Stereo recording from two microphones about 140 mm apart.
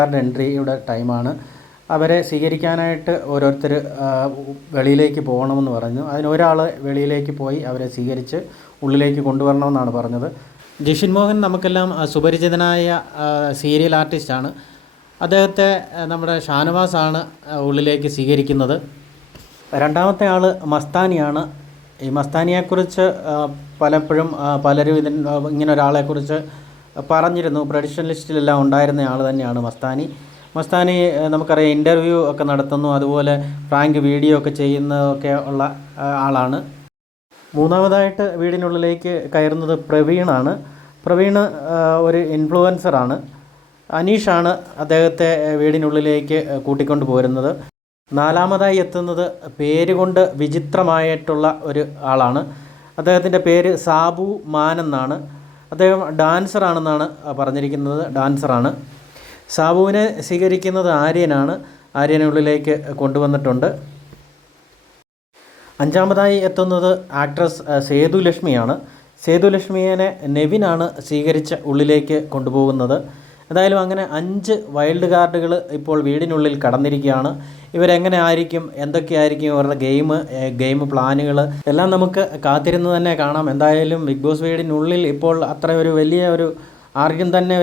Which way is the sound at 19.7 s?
10° left (ahead or behind).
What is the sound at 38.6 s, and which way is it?
Speech, 20° left (ahead or behind).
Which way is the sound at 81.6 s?
20° left (ahead or behind).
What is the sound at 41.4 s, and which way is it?
Speech, 10° left (ahead or behind).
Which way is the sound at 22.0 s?
Centre (ahead or behind).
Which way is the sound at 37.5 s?
25° left (ahead or behind).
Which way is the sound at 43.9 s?
5° left (ahead or behind).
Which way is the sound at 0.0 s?
20° left (ahead or behind).